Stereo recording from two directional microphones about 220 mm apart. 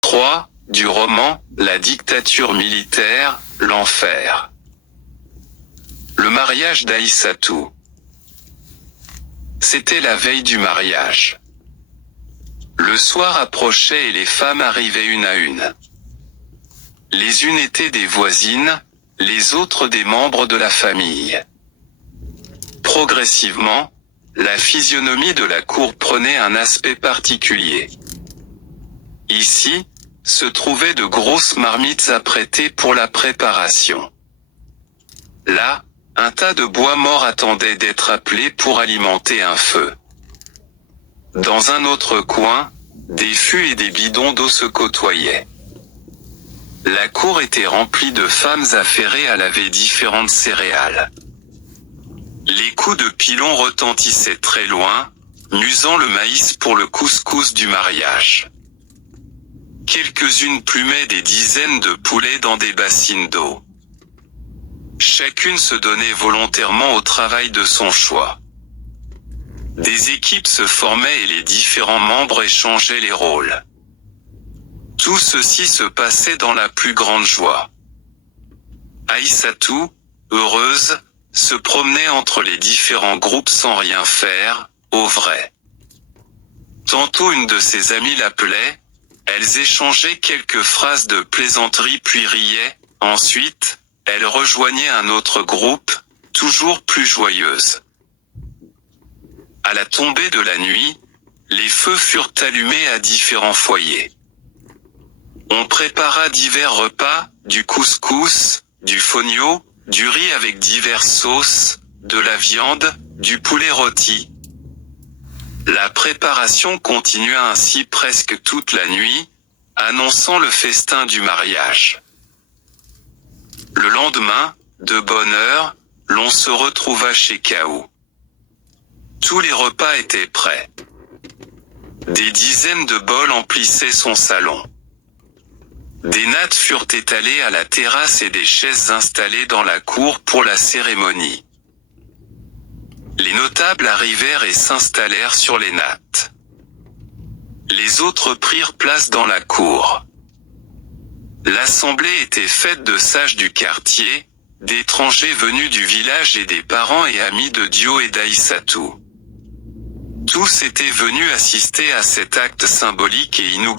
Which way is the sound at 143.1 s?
40° left (ahead or behind).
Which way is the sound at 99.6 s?
40° left (ahead or behind).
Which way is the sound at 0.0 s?
40° left (ahead or behind).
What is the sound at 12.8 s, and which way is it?
Speech, 40° left (ahead or behind).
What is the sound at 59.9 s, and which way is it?
Speech, 40° left (ahead or behind).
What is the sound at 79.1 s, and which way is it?
Speech, 40° left (ahead or behind).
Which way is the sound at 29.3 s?
40° left (ahead or behind).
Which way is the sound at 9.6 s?
40° left (ahead or behind).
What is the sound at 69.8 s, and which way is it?
Speech, 40° left (ahead or behind).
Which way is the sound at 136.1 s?
40° left (ahead or behind).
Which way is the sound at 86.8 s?
40° left (ahead or behind).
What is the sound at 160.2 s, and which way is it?
Speech, 40° left (ahead or behind).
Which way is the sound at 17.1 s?
40° left (ahead or behind).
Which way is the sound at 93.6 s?
40° left (ahead or behind).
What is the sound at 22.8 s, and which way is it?
Speech, 40° left (ahead or behind).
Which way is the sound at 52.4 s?
40° left (ahead or behind).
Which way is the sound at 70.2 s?
40° left (ahead or behind).